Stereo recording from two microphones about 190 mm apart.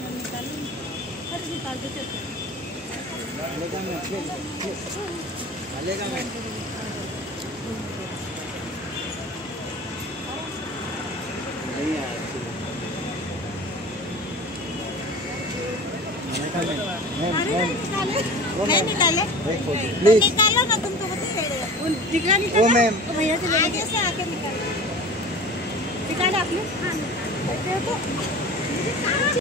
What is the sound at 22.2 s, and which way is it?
A woman's voice, 40° right (ahead or behind).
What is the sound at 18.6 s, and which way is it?
Speech, 20° left (ahead or behind).